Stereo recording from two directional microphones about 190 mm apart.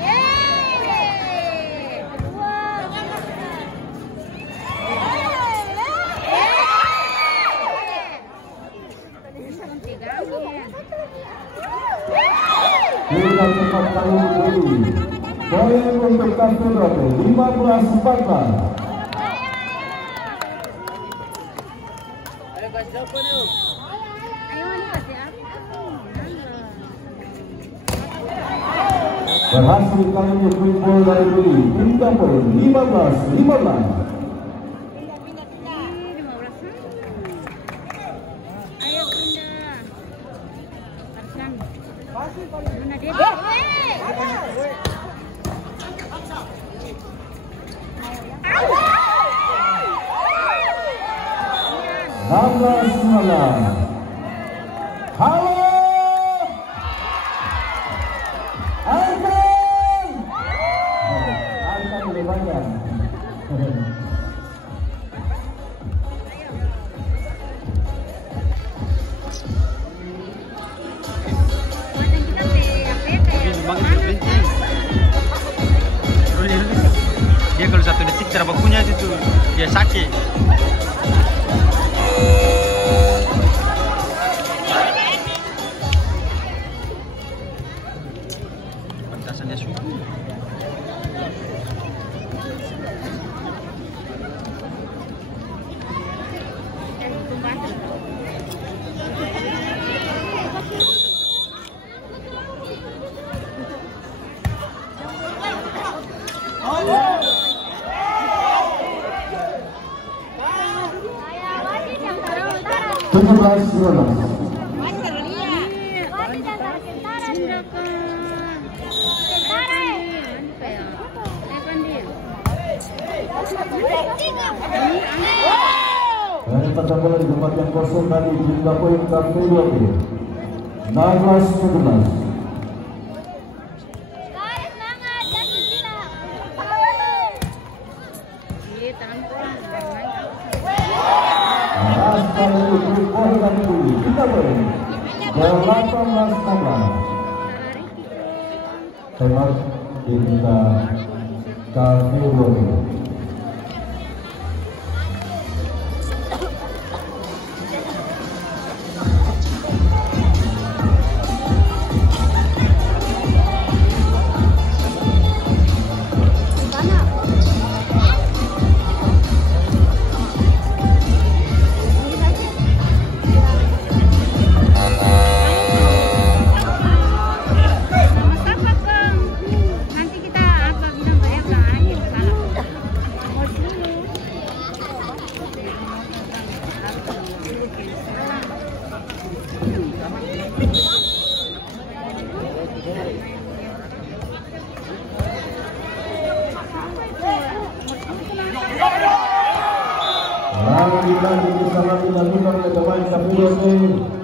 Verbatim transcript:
Kita cepat tayang dulu. Poin untuk kartu berapa? lima belas empat belas. Ayo kasih apa nih? Ayo nih kasih apa? Berhasil kali ini kumpul dari dulu. Pindah poin lima belas lima belas. enam belas lima belas. Halo Arkan Arkan boleh banyak. Dia kalau satu detik terapa punya itu dia sakit. Pantasannya suku. tujuh belas dua belas. Dari pada bola di tempat yang kosong tadi jumlah poin kartu dua puluh enam belas tujuh belas. Kita boleh delapan belas enam belas. Tembak kita kartu dua puluh. Lagi-lagi bersama kita juga oleh pemain K P U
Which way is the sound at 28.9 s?
15° right (ahead or behind).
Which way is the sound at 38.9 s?
60° left (ahead or behind).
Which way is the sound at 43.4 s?
55° left (ahead or behind).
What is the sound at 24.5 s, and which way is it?
Speech, 55° left (ahead or behind).